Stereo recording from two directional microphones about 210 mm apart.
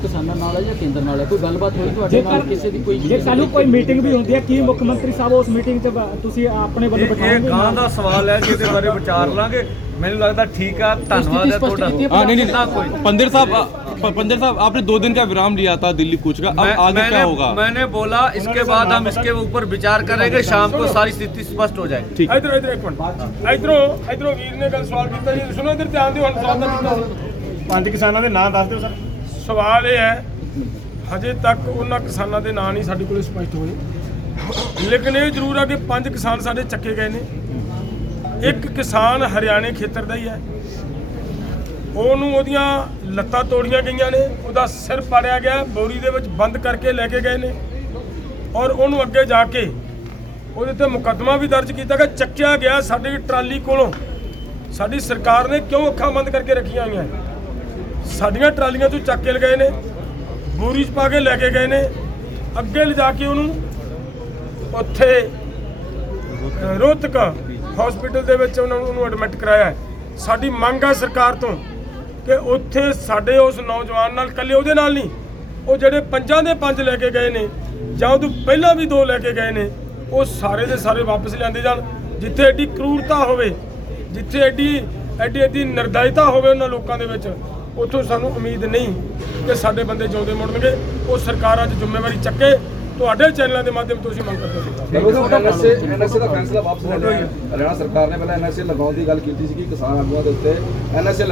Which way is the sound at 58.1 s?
Centre (ahead or behind).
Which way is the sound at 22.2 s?
10° right (ahead or behind).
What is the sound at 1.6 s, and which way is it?
Speech, 35° left (ahead or behind).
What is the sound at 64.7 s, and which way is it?
A man's voice, centre (ahead or behind).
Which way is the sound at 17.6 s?
Centre (ahead or behind).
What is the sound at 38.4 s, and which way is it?
Speech, centre (ahead or behind).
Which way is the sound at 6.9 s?
10° left (ahead or behind).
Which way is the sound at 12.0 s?
30° left (ahead or behind).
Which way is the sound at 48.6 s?
Centre (ahead or behind).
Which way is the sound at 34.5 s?
Centre (ahead or behind).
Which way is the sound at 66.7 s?
Centre (ahead or behind).